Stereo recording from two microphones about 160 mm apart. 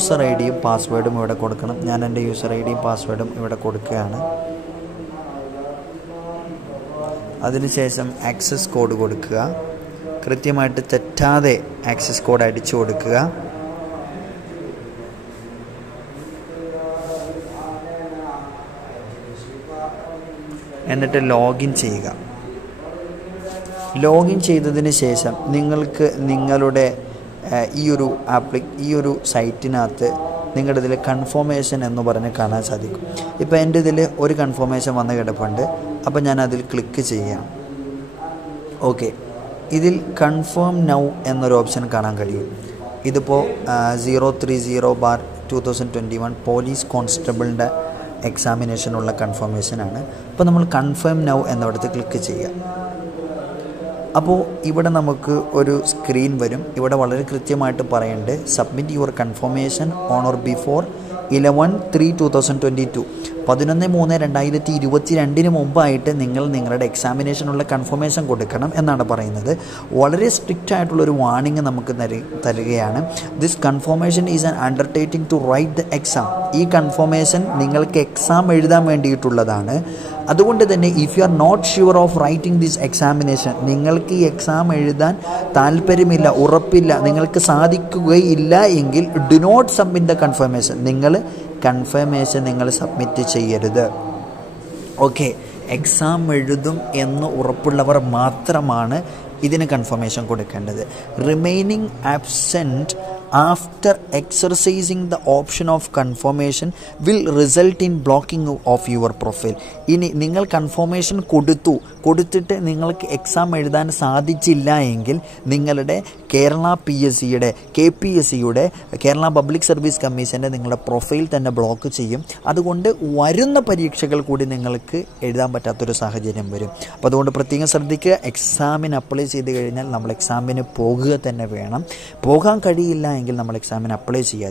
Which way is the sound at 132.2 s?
15° left (ahead or behind).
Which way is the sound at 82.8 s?
10° right (ahead or behind).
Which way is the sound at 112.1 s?
20° left (ahead or behind).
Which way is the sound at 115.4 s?
Centre (ahead or behind).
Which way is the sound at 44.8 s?
Centre (ahead or behind).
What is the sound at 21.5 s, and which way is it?
A man's voice, 15° right (ahead or behind).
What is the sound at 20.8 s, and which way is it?
A man's voice, 10° right (ahead or behind).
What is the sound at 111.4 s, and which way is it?
Speech, 20° left (ahead or behind).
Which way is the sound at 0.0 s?
5° right (ahead or behind).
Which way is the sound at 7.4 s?
15° right (ahead or behind).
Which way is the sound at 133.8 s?
10° left (ahead or behind).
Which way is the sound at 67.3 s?
5° left (ahead or behind).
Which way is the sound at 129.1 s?
20° left (ahead or behind).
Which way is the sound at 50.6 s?
Centre (ahead or behind).